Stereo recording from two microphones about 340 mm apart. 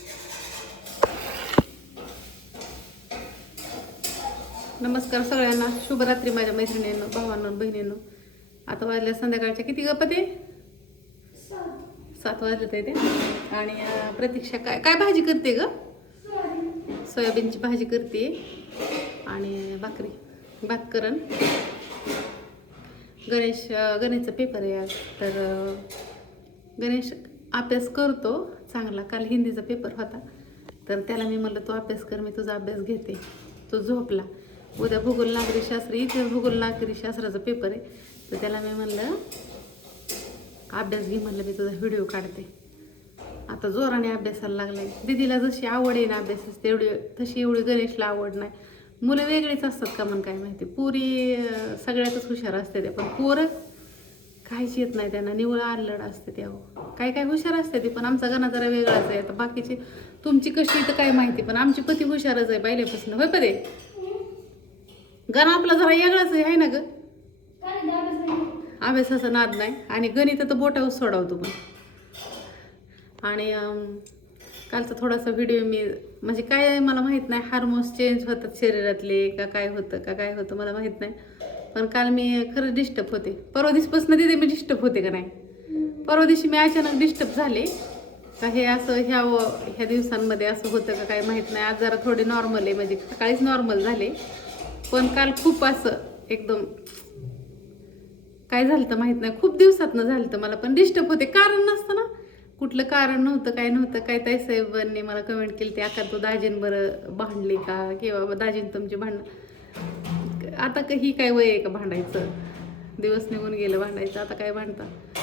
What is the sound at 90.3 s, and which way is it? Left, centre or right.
Speech, left.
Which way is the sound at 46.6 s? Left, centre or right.
Left.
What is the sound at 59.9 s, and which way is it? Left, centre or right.
Speech, left.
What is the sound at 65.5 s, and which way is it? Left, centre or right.
Speech, left.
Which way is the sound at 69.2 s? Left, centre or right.
Left.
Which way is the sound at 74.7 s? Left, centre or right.
Left.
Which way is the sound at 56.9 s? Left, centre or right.
Left.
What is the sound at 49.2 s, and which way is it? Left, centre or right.
Speech, left.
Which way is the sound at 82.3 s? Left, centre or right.
Left.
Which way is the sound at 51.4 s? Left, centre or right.
Left.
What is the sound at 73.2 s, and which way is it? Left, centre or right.
Speech, left.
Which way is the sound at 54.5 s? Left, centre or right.
Centre.